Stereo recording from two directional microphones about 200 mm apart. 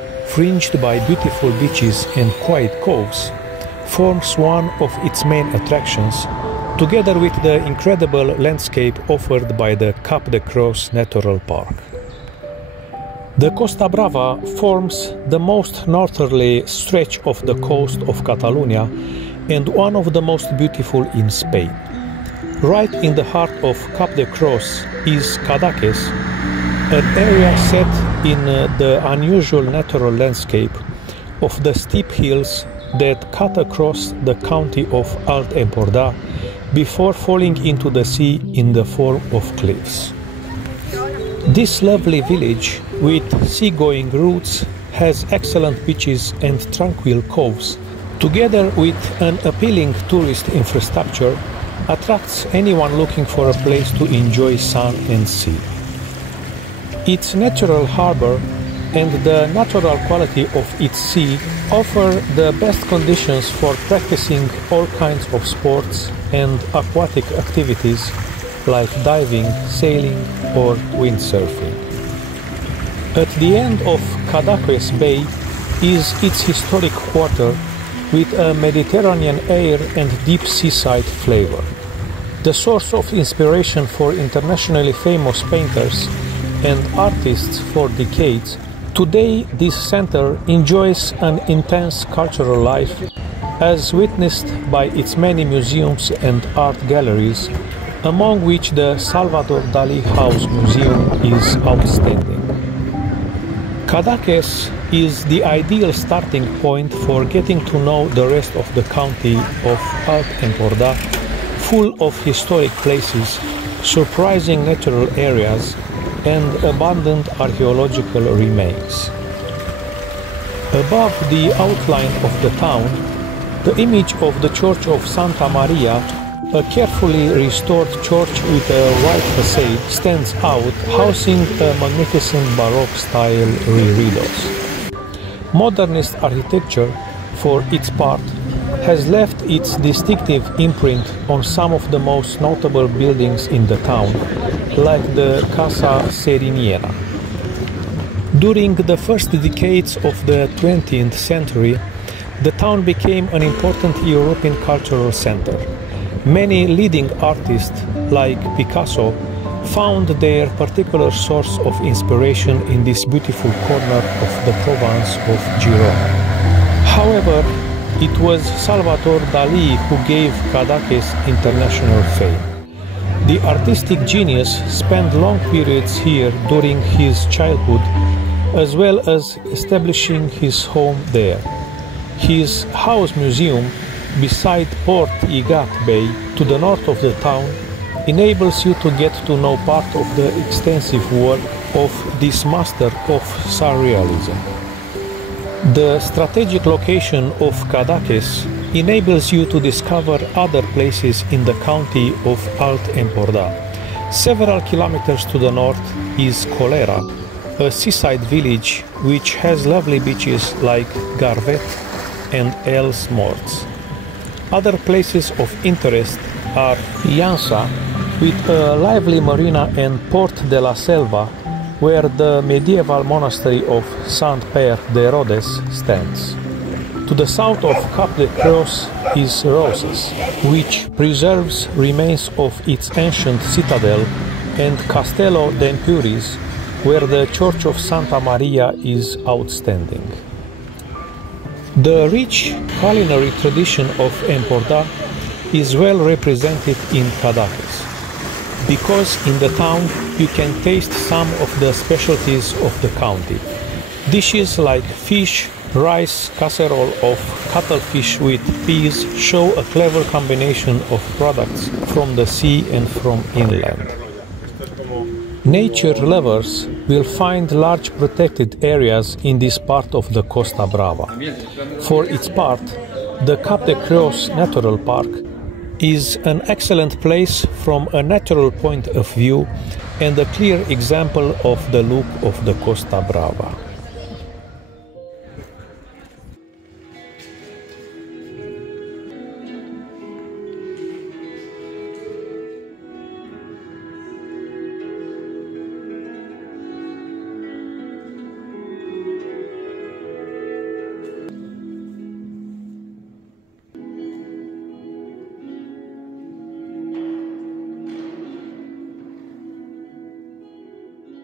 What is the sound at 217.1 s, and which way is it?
Speech, 30° right (ahead or behind).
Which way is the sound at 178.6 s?
30° right (ahead or behind).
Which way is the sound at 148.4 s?
35° right (ahead or behind).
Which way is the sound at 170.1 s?
35° right (ahead or behind).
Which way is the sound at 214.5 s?
40° right (ahead or behind).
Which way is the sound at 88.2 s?
30° right (ahead or behind).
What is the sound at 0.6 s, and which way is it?
Speech, 35° right (ahead or behind).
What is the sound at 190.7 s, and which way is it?
Speech, 30° right (ahead or behind).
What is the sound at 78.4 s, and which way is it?
Speech, 30° right (ahead or behind).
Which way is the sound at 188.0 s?
30° right (ahead or behind).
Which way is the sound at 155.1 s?
35° right (ahead or behind).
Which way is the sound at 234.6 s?
25° right (ahead or behind).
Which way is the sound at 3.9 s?
35° right (ahead or behind).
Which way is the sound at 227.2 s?
25° right (ahead or behind).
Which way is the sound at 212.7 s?
40° right (ahead or behind).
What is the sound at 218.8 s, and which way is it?
Speech, 25° right (ahead or behind).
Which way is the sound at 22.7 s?
35° right (ahead or behind).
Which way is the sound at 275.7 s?
40° right (ahead or behind).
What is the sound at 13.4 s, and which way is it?
Speech, 30° right (ahead or behind).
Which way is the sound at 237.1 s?
25° right (ahead or behind).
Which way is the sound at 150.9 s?
35° right (ahead or behind).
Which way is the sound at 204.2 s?
35° right (ahead or behind).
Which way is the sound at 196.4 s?
35° right (ahead or behind).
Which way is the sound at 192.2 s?
35° right (ahead or behind).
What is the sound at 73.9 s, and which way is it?
Speech, 25° right (ahead or behind).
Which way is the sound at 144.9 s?
25° right (ahead or behind).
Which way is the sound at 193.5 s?
30° right (ahead or behind).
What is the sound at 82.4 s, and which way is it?
Speech, 25° right (ahead or behind).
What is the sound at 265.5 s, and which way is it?
Speech, 30° right (ahead or behind).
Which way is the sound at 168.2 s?
30° right (ahead or behind).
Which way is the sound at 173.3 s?
30° right (ahead or behind).